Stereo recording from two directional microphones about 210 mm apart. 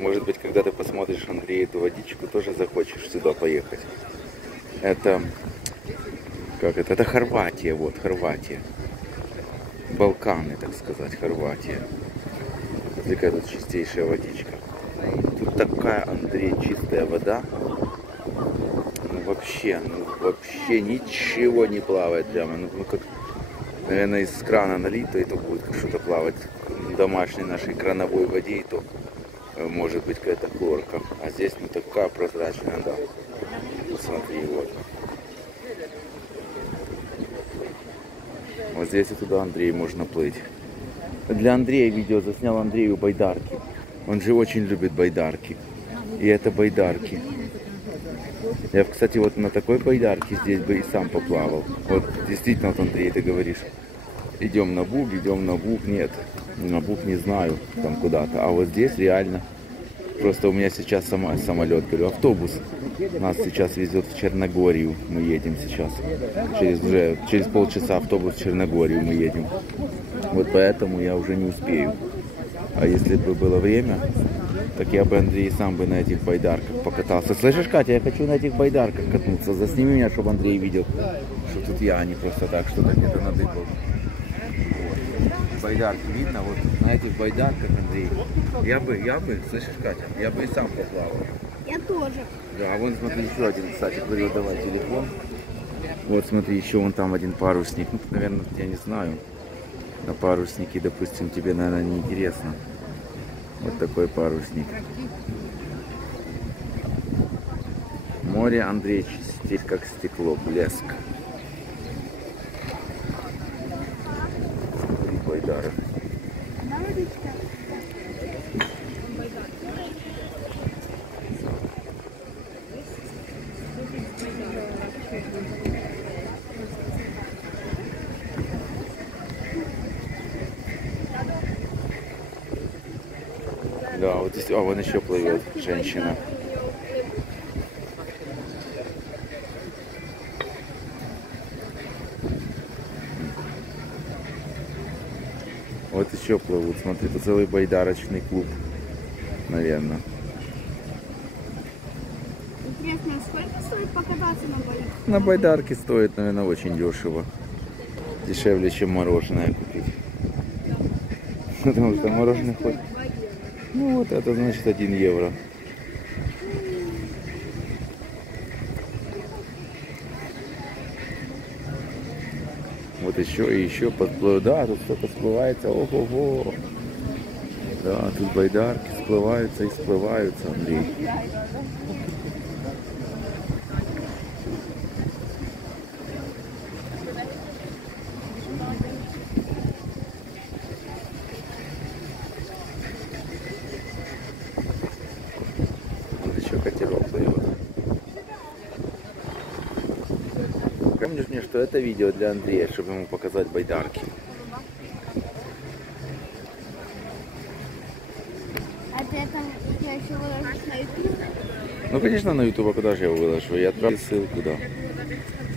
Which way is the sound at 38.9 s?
10° left (ahead or behind).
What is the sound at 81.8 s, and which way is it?
Speech, 50° right (ahead or behind).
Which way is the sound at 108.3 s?
5° left (ahead or behind).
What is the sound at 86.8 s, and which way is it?
Speech, 30° right (ahead or behind).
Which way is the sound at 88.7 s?
50° right (ahead or behind).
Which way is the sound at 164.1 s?
Centre (ahead or behind).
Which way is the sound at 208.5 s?
20° left (ahead or behind).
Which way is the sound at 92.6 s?
45° right (ahead or behind).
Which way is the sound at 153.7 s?
35° left (ahead or behind).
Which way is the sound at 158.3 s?
Centre (ahead or behind).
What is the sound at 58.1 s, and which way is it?
Speech, 10° right (ahead or behind).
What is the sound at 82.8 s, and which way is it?
Speech, 20° right (ahead or behind).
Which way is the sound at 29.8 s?
Centre (ahead or behind).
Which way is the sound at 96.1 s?
50° right (ahead or behind).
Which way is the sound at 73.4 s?
10° right (ahead or behind).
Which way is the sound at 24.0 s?
Centre (ahead or behind).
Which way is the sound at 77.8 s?
5° left (ahead or behind).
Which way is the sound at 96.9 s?
15° right (ahead or behind).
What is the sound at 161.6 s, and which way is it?
Speech, 10° right (ahead or behind).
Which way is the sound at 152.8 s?
30° left (ahead or behind).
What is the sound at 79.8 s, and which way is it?
Speech, 20° right (ahead or behind).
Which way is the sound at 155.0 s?
10° left (ahead or behind).